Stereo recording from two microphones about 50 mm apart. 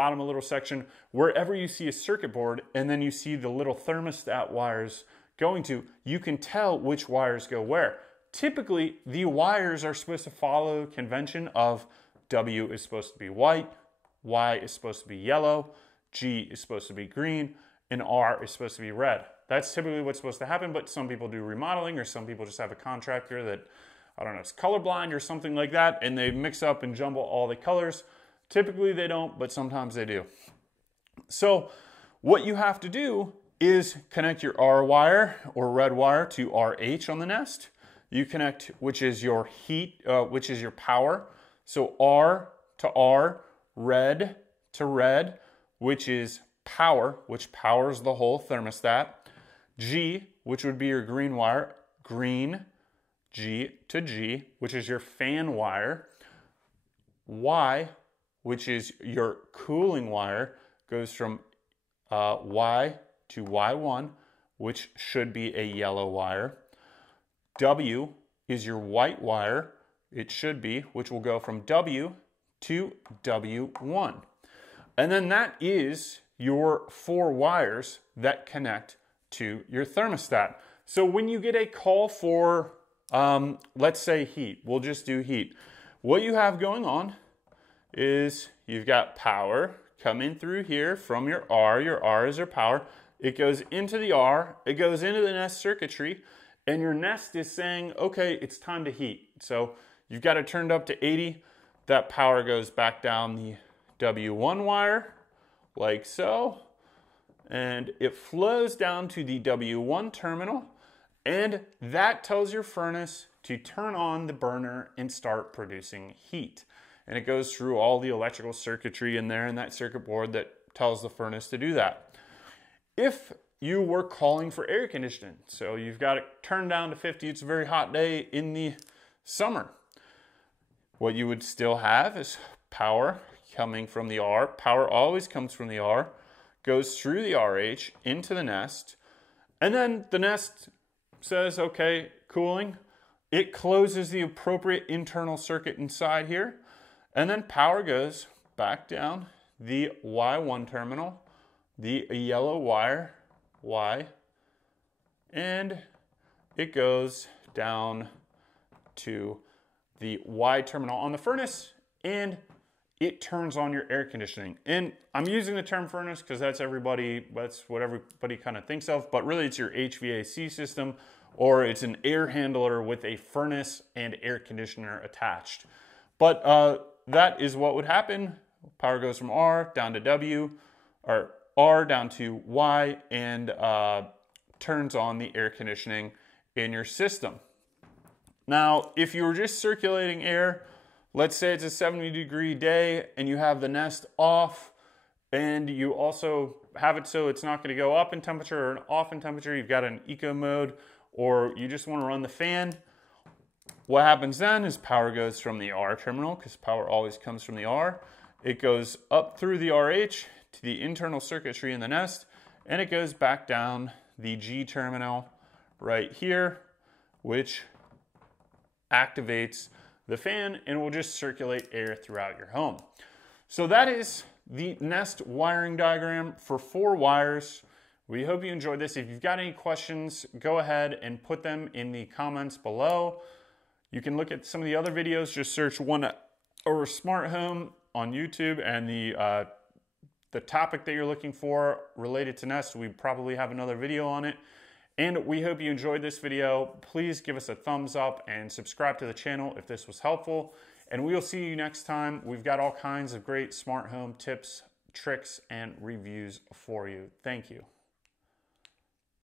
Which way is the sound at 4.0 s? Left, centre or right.
Right.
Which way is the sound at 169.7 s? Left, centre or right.
Centre.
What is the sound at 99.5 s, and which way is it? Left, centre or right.
Speech, centre.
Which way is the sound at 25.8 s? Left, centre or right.
Centre.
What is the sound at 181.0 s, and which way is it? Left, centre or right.
Speech, left.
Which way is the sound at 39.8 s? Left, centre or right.
Centre.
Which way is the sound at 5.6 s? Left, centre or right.
Left.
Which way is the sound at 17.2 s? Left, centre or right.
Centre.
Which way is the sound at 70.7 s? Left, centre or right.
Left.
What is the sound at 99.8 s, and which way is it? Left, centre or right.
Speech, centre.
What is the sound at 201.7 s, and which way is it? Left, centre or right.
Speech, right.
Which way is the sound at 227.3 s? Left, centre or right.
Centre.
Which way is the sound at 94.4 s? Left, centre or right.
Centre.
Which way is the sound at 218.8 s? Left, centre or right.
Left.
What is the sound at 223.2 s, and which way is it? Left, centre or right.
Speech, left.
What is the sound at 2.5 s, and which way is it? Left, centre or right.
Speech, left.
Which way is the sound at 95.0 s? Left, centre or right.
Centre.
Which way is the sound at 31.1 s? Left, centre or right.
Centre.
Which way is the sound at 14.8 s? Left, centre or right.
Centre.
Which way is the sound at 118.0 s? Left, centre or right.
Centre.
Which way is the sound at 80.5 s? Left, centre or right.
Right.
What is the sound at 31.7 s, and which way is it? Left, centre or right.
Speech, left.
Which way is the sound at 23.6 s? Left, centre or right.
Centre.